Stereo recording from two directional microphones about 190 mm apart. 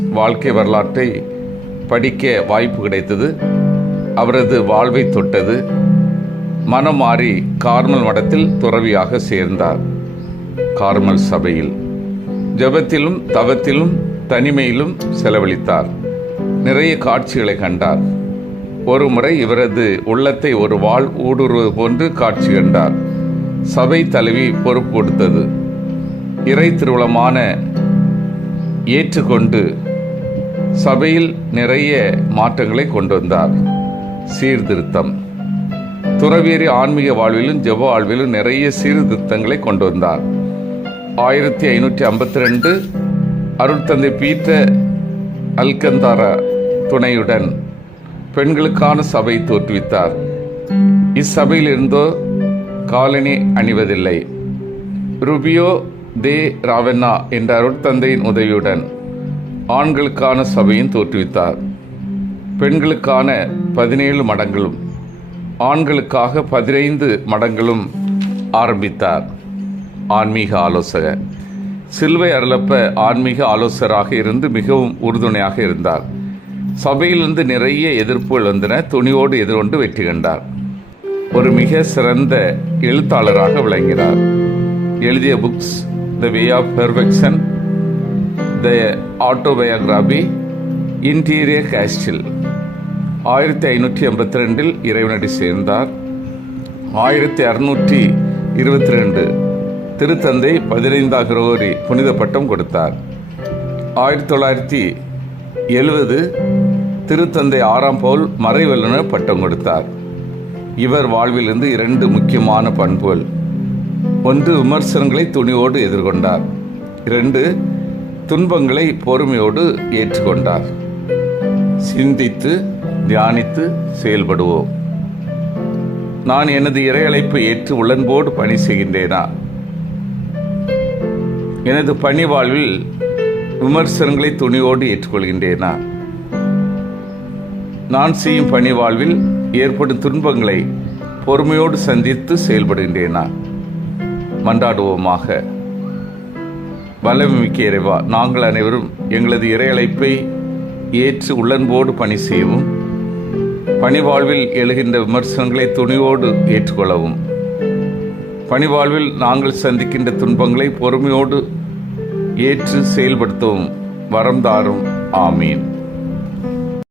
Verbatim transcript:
வாழ்க்கை வரலாற்றை படிக்க வாய்ப்பு கிடைத்தது. அவரது வாழ்வை தொட்டது. மனம் மாறி கார்மல் மடத்தில் துறவியாக சேர்ந்தார். கார்மல் சபையில் ஜெபத்திலும் தவத்திலும் தனிமையிலும் செலவழித்தார். நிறைய காட்சிகளை கண்டார். ஒரு முறை இவரது உள்ளத்தை ஒரு வாள் ஊடுருவது போன்று காட்சி கண்டார். சபை தலைவி பொறுப்பு கொடுத்தது. இறை திருவுளமான ஏற்றுக்கொண்டு சபையில் நிறைய மாற்றங்களை கொண்டு வந்தார். சீர்திருத்தம். துறவியறி ஆன்மீக வாழ்விலும் ஜெப வாழ்விலும் நிறைய சீர்திருத்தங்களை கொண்டு வந்தார். ஆயிரத்தி ஐநூற்றி ஐம்பத்தி ரெண்டு அருட்தந்தை பீட்டர் அல்கந்தாரா துணையுடன் பெண்களுக்கான சபை தோற்றுவித்தார். இச்சபையில் இருந்தோ காலணி அணிவதில்லை. ருபியோ தே ராவென்னா என்ற அருட்தந்தையின் உதவியுடன் ஆண்களுக்கான சபையும் தோற்றுவித்தார். பெண்களுக்கான பதினேழு மடங்களும் ஆண்களுக்காக பதினைந்து மடங்களும் ஆரம்பித்தார். ஆன்மீக ஆலோசகர். சிலுவை அருளப்ப ஆன்மீக ஆலோசகராக இருந்து மிகவும் உறுதுணையாக இருந்தார். சபையிலிருந்து நிறைய எதிர்ப்புகள் வந்தன. துணியோடு எதிர்கொண்டு வெற்றி கண்டார். ஒரு மிக சிறந்த எழுத்தாளராக விளங்கினார். எழுதிய books the way of perfection, the autobiography, interior castle. ஆயிரத்தி ஐநூற்றி எண்பத்தி ரெண்டில் இறைவனடி சேர்ந்தார். ஆயிரத்தி அறுநூற்றி இருபத்தி ரெண்டு திருத்தந்தை பதினைந்தாம் கிரகோரி புனித பட்டம் கொடுத்தார். ஆயிரத்தி தொள்ளாயிரத்தி எழுபது திருத்தந்தை ஆறாம் பவுல் மறைவல்லுநர் பட்டம் கொடுத்தார். இவர் வாழ்விலிருந்து இரண்டு முக்கியமான பண்புகள். ஒன்று, விமர்சனங்களை துணியோடு எதிர்கொண்டார். இரண்டு, துன்பங்களை பொறுமையோடு ஏற்றுக்கொண்டார். சிந்தித்து தியானித்து செயல்படுவோம். நான் எனது இறை அழைப்பை ஏற்று உள்ளன்போடு பணி செய்கின்றேனா? எனது பணி வாழ்வில் விமர்சனங்களை துணியோடு ஏற்றுக்கொள்கின்றேனா? நான் செய்யும் பணி வாழ்வில் ஏற்படும் துன்பங்களை பொறுமையோடு சந்தித்து செயல்படுகின்றேனா? மன்றாடுவோமாக. வல்லமைமிக்க இறைவா, நாங்கள் அனைவரும் எங்களது இறை அழைப்பை ஏற்று உள்ளன்போடு பணி செய்யவும், பணிவாழ்வில் எழுகின்ற விமர்சனங்களை துணியோடு ஏற்றுக்கொள்ளவும், பணிவாழ்வில் நாங்கள் சந்திக்கின்ற துன்பங்களை பொறுமையோடு ஏற்று செயல்படுத்தவும் வரம் தாரும். ஆமீன்.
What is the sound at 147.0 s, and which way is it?
A man's voice, 10° right (ahead or behind).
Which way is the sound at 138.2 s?
10° right (ahead or behind).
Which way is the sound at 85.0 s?
10° right (ahead or behind).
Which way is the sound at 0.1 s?
Centre (ahead or behind).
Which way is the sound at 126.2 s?
10° right (ahead or behind).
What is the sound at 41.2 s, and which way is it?
Speech, 10° right (ahead or behind).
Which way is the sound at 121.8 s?
20° right (ahead or behind).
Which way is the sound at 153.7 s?
10° right (ahead or behind).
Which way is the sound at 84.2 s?
5° left (ahead or behind).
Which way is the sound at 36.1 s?
5° right (ahead or behind).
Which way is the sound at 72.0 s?
10° right (ahead or behind).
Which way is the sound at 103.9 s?
15° right (ahead or behind).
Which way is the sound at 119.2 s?
20° right (ahead or behind).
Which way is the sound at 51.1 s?
10° right (ahead or behind).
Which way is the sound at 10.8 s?
Centre (ahead or behind).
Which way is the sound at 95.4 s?
15° right (ahead or behind).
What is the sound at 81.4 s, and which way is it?
A man's voice, 10° right (ahead or behind).